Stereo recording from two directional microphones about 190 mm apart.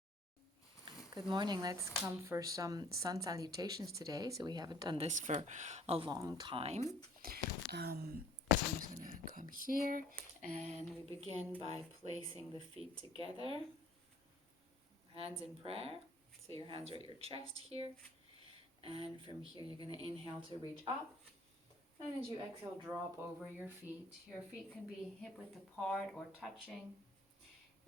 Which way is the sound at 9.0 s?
45° right (ahead or behind).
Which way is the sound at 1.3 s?
25° right (ahead or behind).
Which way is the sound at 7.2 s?
55° right (ahead or behind).